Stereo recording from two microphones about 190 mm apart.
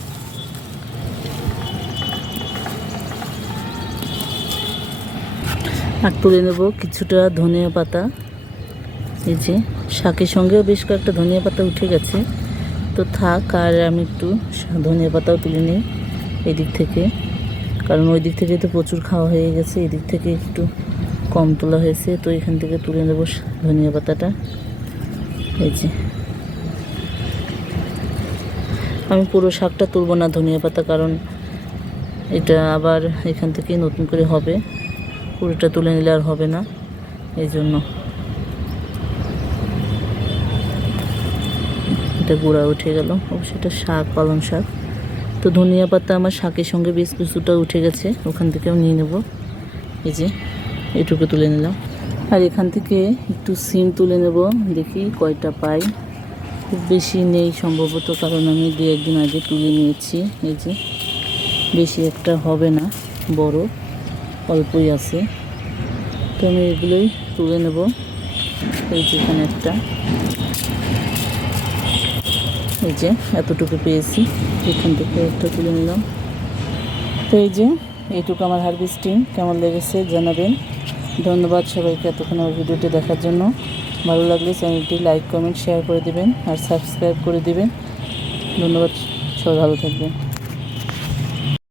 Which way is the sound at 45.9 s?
5° right (ahead or behind).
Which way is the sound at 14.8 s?
10° right (ahead or behind).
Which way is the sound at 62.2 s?
5° left (ahead or behind).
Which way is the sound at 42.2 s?
5° right (ahead or behind).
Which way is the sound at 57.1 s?
15° right (ahead or behind).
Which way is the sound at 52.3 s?
10° right (ahead or behind).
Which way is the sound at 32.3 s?
5° right (ahead or behind).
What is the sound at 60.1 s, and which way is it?
Speech, 25° right (ahead or behind).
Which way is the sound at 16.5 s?
10° right (ahead or behind).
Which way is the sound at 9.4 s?
5° right (ahead or behind).